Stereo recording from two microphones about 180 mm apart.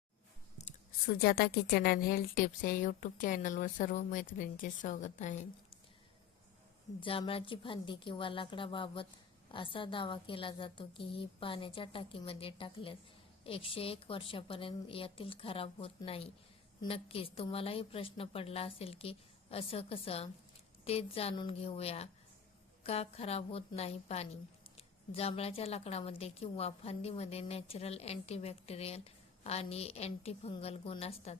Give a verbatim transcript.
Sujata kitchen and health tips या YouTube चॅनलवर सर्व मैत्रिणींचे स्वागत आहे. जांभळाची फांदी किंवा लाकडाबाबत असा दावा केला जातो की ही पाण्याच्या टाकीमध्ये टाकल्यास एकशे एक वर्षापर्यंत यातील खराब होत नाही. नक्कीच तुम्हालाही प्रश्न पडला असेल की असं कसं, तेच जाणून घेऊया. का खराब होत नाही पाणी? जांभळाच्या लाकडामध्ये किंवा फांदीमध्ये नॅचरल अँटीबॅक्टेरियल आणि अँटीफंगल गुण असतात.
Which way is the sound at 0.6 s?
55° left (ahead or behind).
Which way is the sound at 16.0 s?
30° left (ahead or behind).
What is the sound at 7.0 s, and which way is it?
A woman's voice, 30° left (ahead or behind).